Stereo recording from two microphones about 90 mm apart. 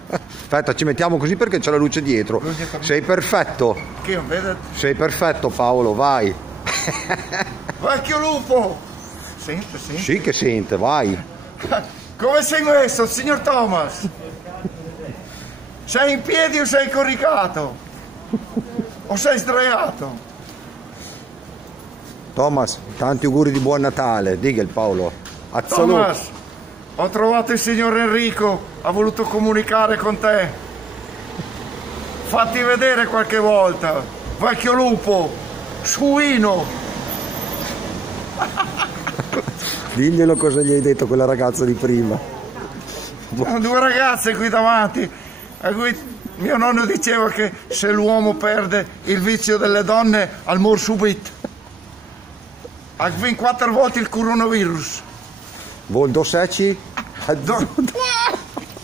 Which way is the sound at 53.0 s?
30° left (ahead or behind).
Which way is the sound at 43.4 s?
30° left (ahead or behind).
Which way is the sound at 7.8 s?
40° left (ahead or behind).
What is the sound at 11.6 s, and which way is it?
A man's voice, 35° left (ahead or behind).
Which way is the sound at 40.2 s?
40° left (ahead or behind).